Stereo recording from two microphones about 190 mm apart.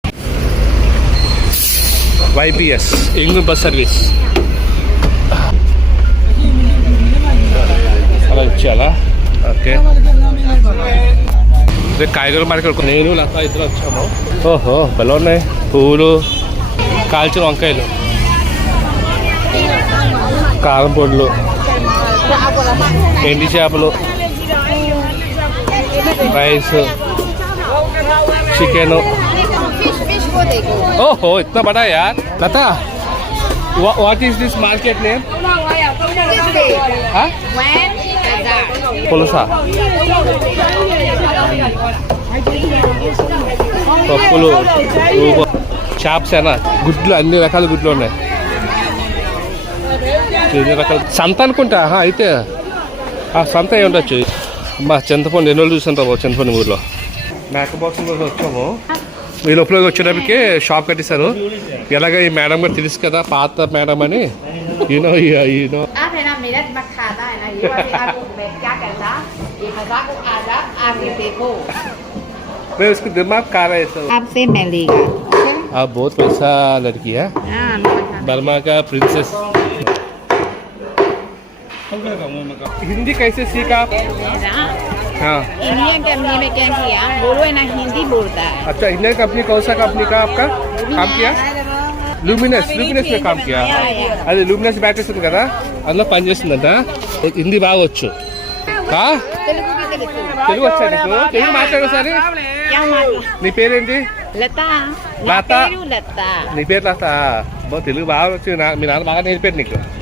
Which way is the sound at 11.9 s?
5° left (ahead or behind).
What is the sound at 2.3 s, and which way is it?
Speech, 15° left (ahead or behind).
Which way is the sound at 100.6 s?
15° right (ahead or behind).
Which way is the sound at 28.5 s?
10° left (ahead or behind).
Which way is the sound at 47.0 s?
15° left (ahead or behind).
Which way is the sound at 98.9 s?
25° left (ahead or behind).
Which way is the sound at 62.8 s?
25° right (ahead or behind).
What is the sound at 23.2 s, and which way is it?
Speech, 5° left (ahead or behind).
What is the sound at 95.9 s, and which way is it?
Speech, 35° left (ahead or behind).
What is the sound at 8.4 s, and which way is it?
Speech, 30° left (ahead or behind).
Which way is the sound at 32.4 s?
20° right (ahead or behind).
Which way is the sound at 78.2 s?
35° right (ahead or behind).